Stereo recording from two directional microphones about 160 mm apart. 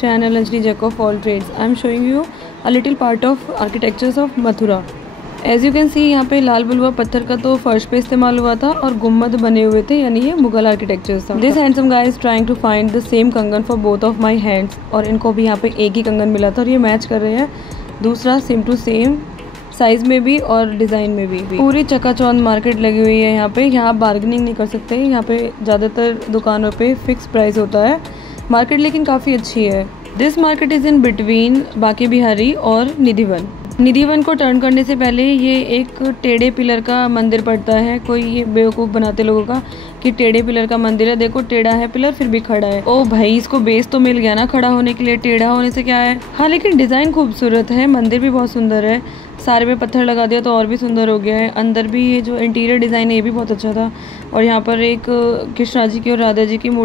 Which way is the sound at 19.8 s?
30° left (ahead or behind).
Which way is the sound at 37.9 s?
30° left (ahead or behind).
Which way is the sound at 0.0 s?
30° left (ahead or behind).